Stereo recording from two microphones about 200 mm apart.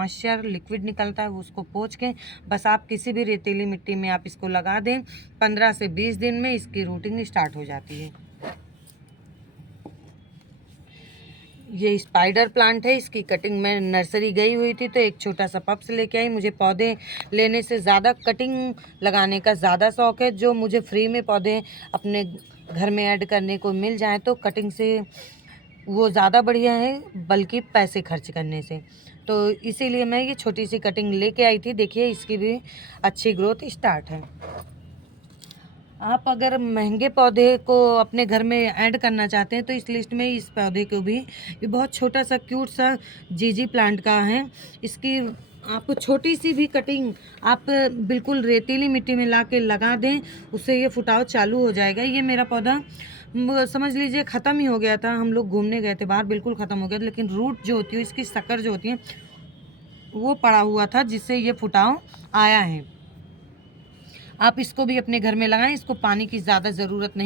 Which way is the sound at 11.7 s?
50° right (ahead or behind).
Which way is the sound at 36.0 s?
40° right (ahead or behind).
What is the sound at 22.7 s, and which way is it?
Speech, 45° right (ahead or behind).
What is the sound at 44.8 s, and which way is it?
A woman's voice, 45° right (ahead or behind).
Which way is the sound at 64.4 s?
50° right (ahead or behind).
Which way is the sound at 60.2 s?
50° right (ahead or behind).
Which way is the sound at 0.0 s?
60° right (ahead or behind).